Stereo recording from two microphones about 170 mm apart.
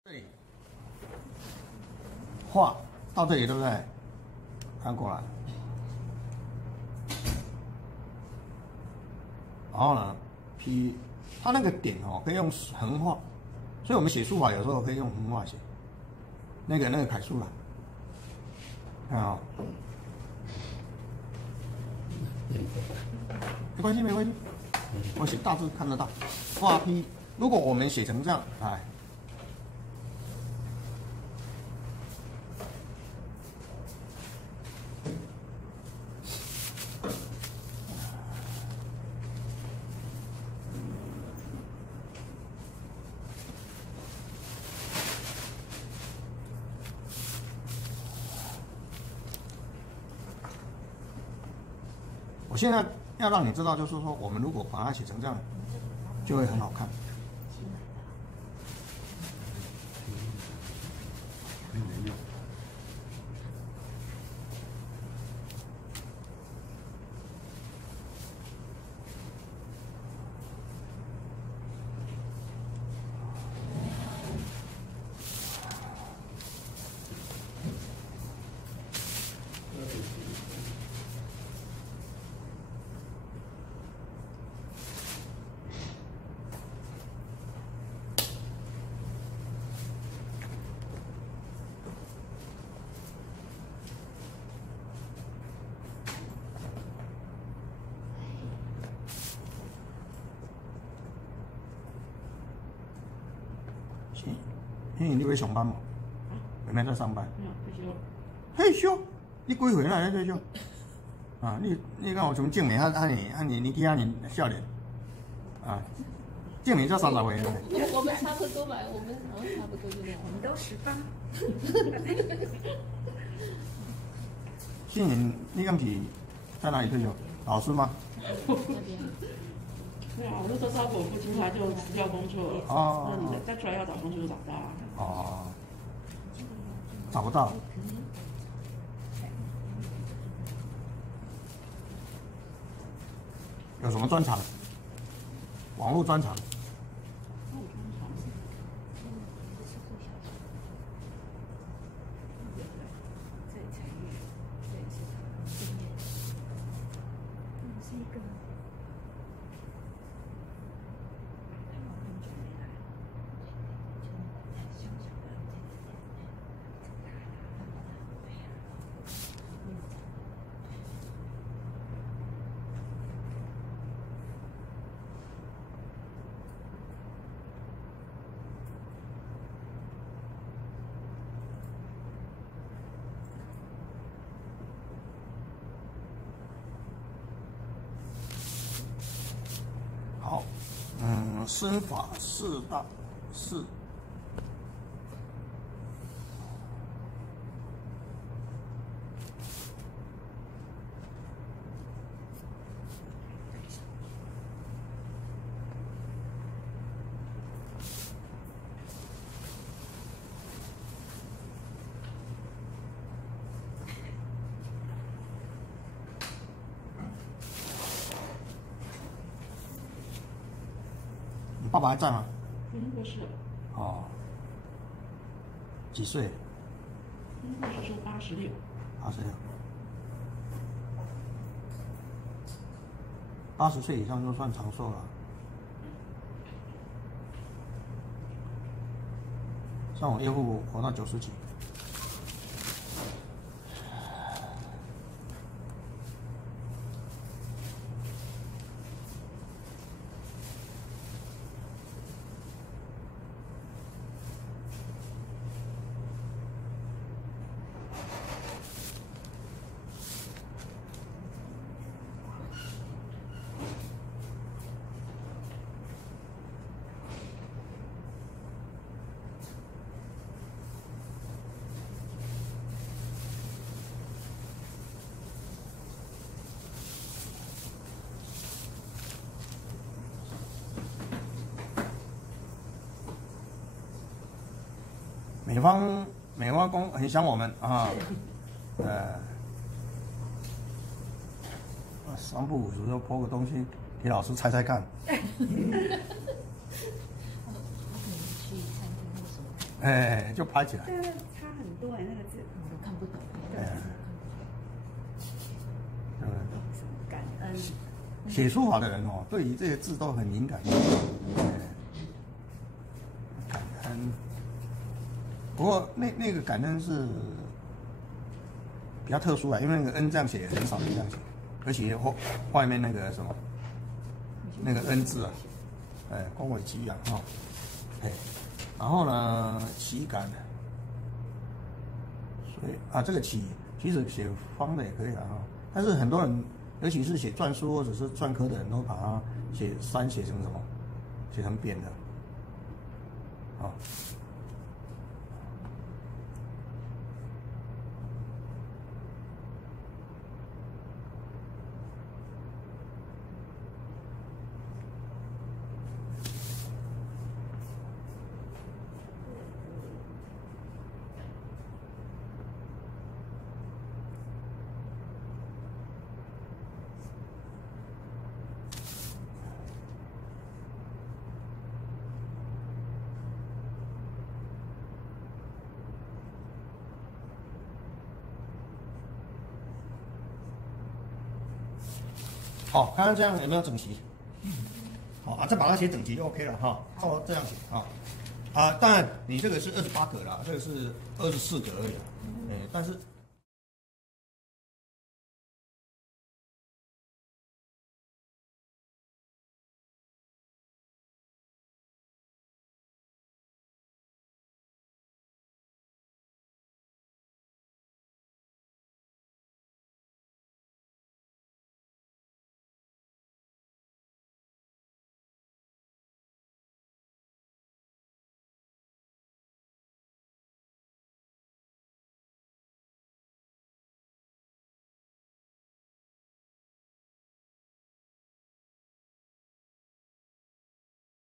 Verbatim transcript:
这里画到这里，对不对？翻过来，然后呢 ，P 它那个点哦，可以用横画，所以我们写书法有时候可以用横画写。那个那个楷书啦，看啊、哦，没关系没关系，我写大字看得到。画 P， 如果我们写成这样，哎。 我现在要让你知道，就是说，我们如果把它写成这样，就会很好看。嘿，你要上班吗？有没有在上班？退休。退休？你几岁了？你退休？啊，你你讲有从证明啊？啊你啊你你几啊年少年？啊，证明才三十岁了。我们差不多吧，我们好像差不多就这样。我们都十八。新人，你敢是在哪里退休？老师吗？对啊，我那时候招我父亲，他就辞掉工作了。哦。那你再出来要找工作就找不到啊。哦。找不到。有什么专长？网络专长。好，嗯，身法四大四，爸爸还在吗？嗯，过世了。哦。 几岁？应该是说八十六。八十六。八十岁以上就算长寿了。像我岳父活到九十几。美方美方公很想我们啊，呃，三不五时就播个东西给老师猜猜看。哎，就拍起来。对，差很多哎，那个字我都看不懂。哎，嗯，感恩。写书法的人哦，对于这些字都很敏感。感恩。不过那那个感恩是比较特殊啊，因为那个恩这样写很少人这样写，而且后外面那个什么那个恩字啊，哎，恭维给养哈，哎，然后呢喜感，所以啊这个喜其实写方的也可以啊，但是很多人尤其是写篆书或者是篆刻的人都把它写山写成什么，写成扁的，啊。好，看看这样有没有整齐？好啊，再把它写整齐就 OK 了哈。照这样写啊啊，当然你这个是二十八格啦，这个是二十四格而已啦。哎，但是。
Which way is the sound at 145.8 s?
20° right (ahead or behind).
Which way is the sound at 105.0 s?
15° right (ahead or behind).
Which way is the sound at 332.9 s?
20° right (ahead or behind).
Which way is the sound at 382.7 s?
30° right (ahead or behind).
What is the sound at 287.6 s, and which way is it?
Speech, 20° right (ahead or behind).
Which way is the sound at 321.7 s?
20° right (ahead or behind).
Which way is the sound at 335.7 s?
20° right (ahead or behind).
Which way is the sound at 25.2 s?
25° right (ahead or behind).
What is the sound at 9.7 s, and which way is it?
A man's voice, 30° right (ahead or behind).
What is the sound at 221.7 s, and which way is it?
A man's voice, 30° right (ahead or behind).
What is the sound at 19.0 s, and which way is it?
Speech, 25° right (ahead or behind).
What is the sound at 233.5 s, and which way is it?
A man's voice, 25° right (ahead or behind).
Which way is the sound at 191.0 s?
20° right (ahead or behind).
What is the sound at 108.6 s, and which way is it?
A woman's voice, 15° right (ahead or behind).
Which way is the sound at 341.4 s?
20° right (ahead or behind).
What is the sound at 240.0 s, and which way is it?
Speech, 25° right (ahead or behind).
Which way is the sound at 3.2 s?
25° right (ahead or behind).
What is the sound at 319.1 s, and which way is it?
A man's voice, 20° right (ahead or behind).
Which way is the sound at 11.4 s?
30° right (ahead or behind).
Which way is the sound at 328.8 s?
25° right (ahead or behind).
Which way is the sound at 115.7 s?
15° right (ahead or behind).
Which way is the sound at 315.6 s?
20° right (ahead or behind).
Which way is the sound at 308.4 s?
15° right (ahead or behind).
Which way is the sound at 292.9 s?
15° right (ahead or behind).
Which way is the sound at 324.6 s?
20° right (ahead or behind).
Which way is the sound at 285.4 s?
20° right (ahead or behind).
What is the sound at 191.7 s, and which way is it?
A man's voice, 15° right (ahead or behind).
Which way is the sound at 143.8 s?
15° right (ahead or behind).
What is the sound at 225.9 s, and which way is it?
Speech, 25° right (ahead or behind).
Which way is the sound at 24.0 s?
25° right (ahead or behind).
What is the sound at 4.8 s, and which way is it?
Speech, 20° right (ahead or behind).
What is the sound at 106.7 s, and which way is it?
A woman's voice, 15° right (ahead or behind).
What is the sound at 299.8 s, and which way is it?
A man's voice, 15° right (ahead or behind).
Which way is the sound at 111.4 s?
20° right (ahead or behind).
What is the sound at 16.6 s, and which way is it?
Speech, 25° right (ahead or behind).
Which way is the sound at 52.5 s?
25° right (ahead or behind).